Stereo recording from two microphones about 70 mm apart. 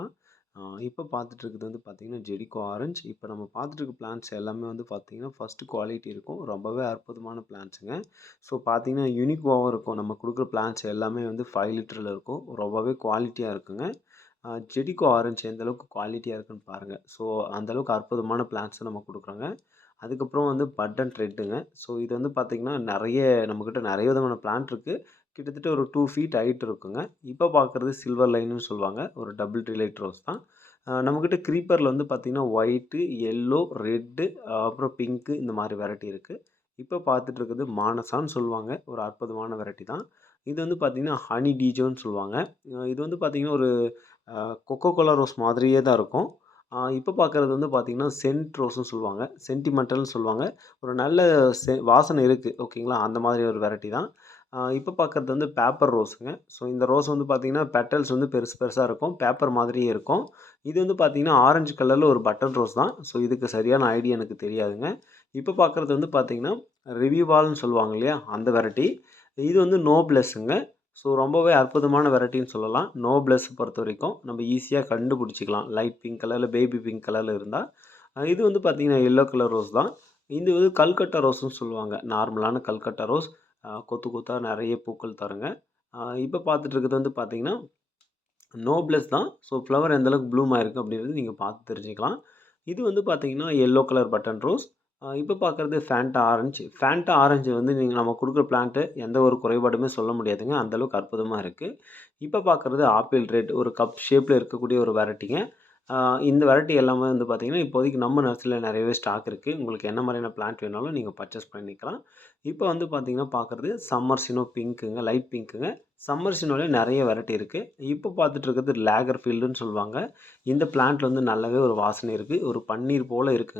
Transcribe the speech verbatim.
இப்போ பார்த்துட்டு இருக்கிறது வந்து பார்த்திங்கன்னா ஜெடிகோ ஆரஞ்ச். இப்போ நம்ம பார்த்துட்டு இருக்க பிளான்ட்ஸ் எல்லாமே வந்து பார்த்திங்கன்னா ஃபஸ்ட்டு குவாலிட்டி இருக்கும், ரொம்பவே அற்புதமான பிளான்ட்ஸுங்க. ஸோ பார்த்திங்கன்னா யூனிக்வாகவும் இருக்கும். நம்ம கொடுக்குற பிளான்ட்ஸ் எல்லாமே வந்து ஃபைவ் லிட்டரில் இருக்கும், ரொம்பவே குவாலிட்டியாக இருக்குங்க. ஜெடிகோ ஆரஞ்ச் எந்தளவுக்கு குவாலிட்டியாக இருக்குன்னு பாருங்கள். ஸோ அந்தளவுக்கு அற்புதமான பிளான்ட்ஸை நம்ம கொடுக்குறோங்க. அதுக்கப்புறம் வந்து பட்டன் ரெட்டுங்க. ஸோ இது வந்து பார்த்திங்கன்னா நிறைய நம்மக்கிட்ட நிறைய விதமான பிளான்ட் இருக்குது. கிட்டத்தட்ட ஒரு டூ ஃபீட் ஹைட் இருக்குங்க. இப்போ பார்க்குறது சில்வர் லைன்னு சொல்லுவாங்க, ஒரு டபுள் ட்ரிலைட் ரோஸ் தான். நம்மக்கிட்ட க்ரீப்பரில் வந்து பார்த்திங்கன்னா ஒயிட்டு, எல்லோ, ரெட்டு, அப்புறம் பிங்க்கு இந்த மாதிரி வெரைட்டி இருக்குது. இப்போ பார்த்துட்டு இருக்கிறது மானசான்னு சொல்லுவாங்க, ஒரு அற்புதமான வெரைட்டி தான். இது வந்து பார்த்திங்கன்னா ஹனி டீஜோன்னு சொல்லுவாங்க. இது வந்து பார்த்திங்கன்னா ஒரு கொக்கோ கோலா ரோஸ் மாதிரியே தான் இருக்கும். இப்போ பார்க்குறது வந்து பார்த்திங்கன்னா சென்ட் ரோஸ்ன்னு சொல்லுவாங்க, சென்டிமெண்டல்னு சொல்லுவாங்க. ஒரு நல்ல செ வாசனை இருக்குது, ஓகேங்களா, அந்த மாதிரி ஒரு வெரைட்டி தான். இப்போ பார்க்குறது வந்து பேப்பர் ரோஸுங்க. ஸோ இந்த ரோஸ் வந்து பார்த்திங்கன்னா பெட்டல்ஸ் வந்து பெருசு பெருசாக இருக்கும், பேப்பர் மாதிரியே இருக்கும். இது வந்து பார்த்திங்கன்னா ஆரஞ்சு கலரில் ஒரு பட்டன் ரோஸ் தான். ஸோ இதுக்கு சரியான ஐடியா எனக்கு தெரியாதுங்க. இப்போ பார்க்குறது வந்து பார்த்திங்கன்னா ரிவிவால்னு சொல்லுவாங்க இல்லையா, அந்த வெரைட்டி. இது வந்து நோப்லெஸ்ஸுங்க. ஸோ ரொம்பவே அற்புதமான வெரைட்டின்னு சொல்லலாம். நோப்லெஸ் பொறுத்த வரைக்கும் நம்ம ஈஸியாக கண்டுபிடிச்சிக்கலாம், லைட் பிங்க் கலரில், பேபி பிங்க் கலரில் இருந்தால். இது வந்து பார்த்திங்கன்னா எல்லோ கலர் ரோஸ் தான். இது வந்து கல்கட்டா ரோஸ்ன்னு சொல்லுவாங்க, நார்மலான கல்கட்டா ரோஸ், கொத்து கொத்தாக நிறைய பூக்கள் தருங்க. இப்போ பார்த்துட்டு இருக்கிறது வந்து பார்த்திங்கன்னா நோப்லெஸ் தான். ஸோ ஃப்ளவர் எந்தளவுக்கு ப்ளூம் ஆகிருக்கு அப்படின்றது நீங்கள் பார்த்து தெரிஞ்சுக்கலாம். இது வந்து பார்த்திங்கன்னா எல்லோ கலர் பட்டன் ரோஸ். இப்போ பார்க்குறது ஃபேண்டா ஆரஞ்சு. ஃபேண்டா ஆரஞ்சு வந்து நீங்கள் நம்ம கொடுக்குற பிளான்ட்டு எந்த ஒரு குறைபாடுமே சொல்ல முடியாதுங்க, அந்தளவுக்கு அற்புதமாக இருக்குது. இப்போ பார்க்குறது ஆப்பிள் ரெட், ஒரு கப் ஷேப்பில் இருக்கக்கூடிய ஒரு வெரைட்டிங்க. இந்த வெரைட்டி எல்லாமே வந்து பார்த்திங்கன்னா இப்போதைக்கு நம்ம நர்சரியில் நிறையவே ஸ்டாக் இருக்குது. உங்களுக்கு என்ன மாதிரியான பிளான்ட் வேணாலும் நீங்கள் பர்ச்சேஸ் பண்ணிக்கலாம். இப்போ வந்து பார்த்திங்கன்னா பார்க்குறது சம்மர்சினோ பிங்க்குங்க, லைட் பிங்க்குங்க. சம்மர்சினோலே நிறைய வெரைட்டி இருக்குது. இப்போ பார்த்துட்டு இருக்கிறது லேகர் ஃபீல்டுன்னு சொல்லுவாங்க. இந்த பிளான்ட்டில் வந்து நல்லாவே ஒரு வாசனை இருக்குது, ஒரு பன்னீர் போல் இருக்குங்க.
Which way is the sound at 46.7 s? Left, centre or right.
Left.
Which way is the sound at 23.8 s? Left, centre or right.
Left.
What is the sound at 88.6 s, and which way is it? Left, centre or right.
Speech, left.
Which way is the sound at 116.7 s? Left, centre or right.
Left.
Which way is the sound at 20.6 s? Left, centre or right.
Left.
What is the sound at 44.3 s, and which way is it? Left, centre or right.
Speech, left.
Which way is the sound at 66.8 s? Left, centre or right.
Left.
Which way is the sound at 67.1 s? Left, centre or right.
Left.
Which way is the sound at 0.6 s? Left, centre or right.
Left.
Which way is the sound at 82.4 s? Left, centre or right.
Left.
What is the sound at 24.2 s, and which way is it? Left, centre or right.
Speech, left.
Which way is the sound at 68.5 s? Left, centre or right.
Left.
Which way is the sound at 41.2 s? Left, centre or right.
Left.